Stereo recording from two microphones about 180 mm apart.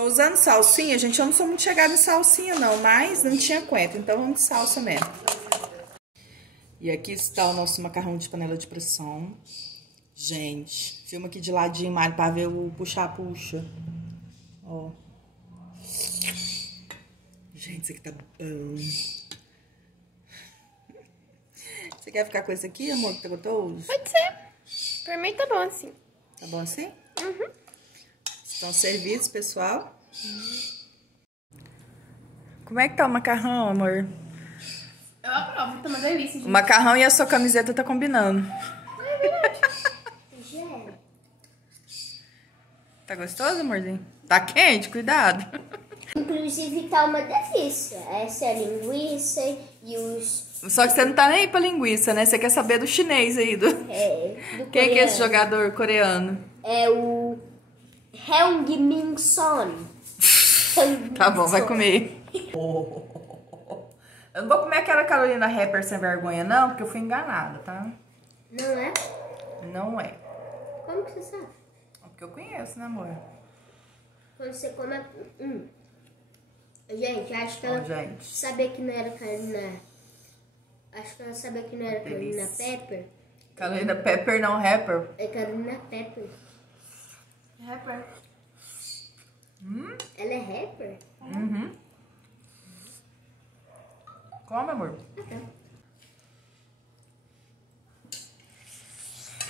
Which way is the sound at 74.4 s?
60° left (ahead or behind).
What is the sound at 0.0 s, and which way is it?
A woman's voice, 65° right (ahead or behind).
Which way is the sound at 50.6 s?
Centre (ahead or behind).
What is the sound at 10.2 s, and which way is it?
Speech, 50° right (ahead or behind).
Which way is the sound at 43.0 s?
Centre (ahead or behind).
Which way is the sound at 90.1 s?
60° left (ahead or behind).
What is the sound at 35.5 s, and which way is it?
A woman's voice, 30° right (ahead or behind).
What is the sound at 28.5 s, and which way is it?
Cutlery, 60° right (ahead or behind).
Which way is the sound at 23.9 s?
10° right (ahead or behind).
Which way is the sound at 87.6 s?
25° right (ahead or behind).